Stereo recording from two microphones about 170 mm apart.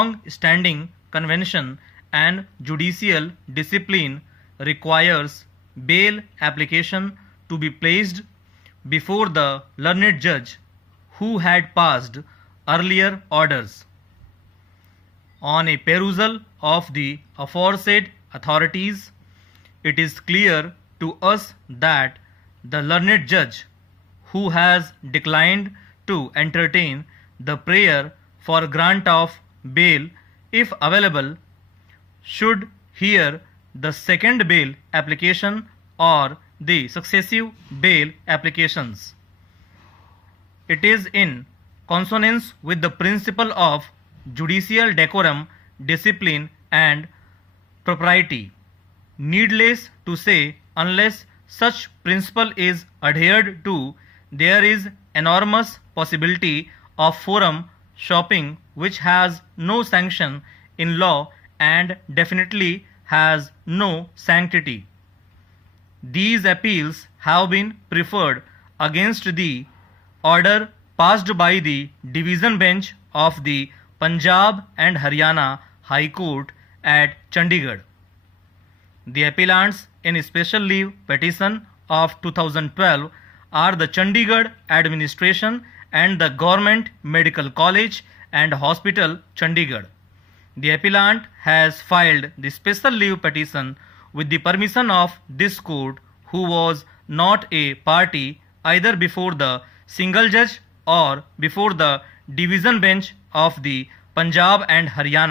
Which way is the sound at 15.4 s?
5° left (ahead or behind).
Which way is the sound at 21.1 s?
5° left (ahead or behind).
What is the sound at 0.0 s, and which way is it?
Speech, 10° left (ahead or behind).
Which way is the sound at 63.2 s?
Centre (ahead or behind).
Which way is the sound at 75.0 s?
Centre (ahead or behind).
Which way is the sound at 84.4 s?
Centre (ahead or behind).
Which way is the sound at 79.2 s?
Centre (ahead or behind).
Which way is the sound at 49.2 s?
Centre (ahead or behind).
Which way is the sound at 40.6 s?
Centre (ahead or behind).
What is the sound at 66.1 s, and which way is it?
Speech, centre (ahead or behind).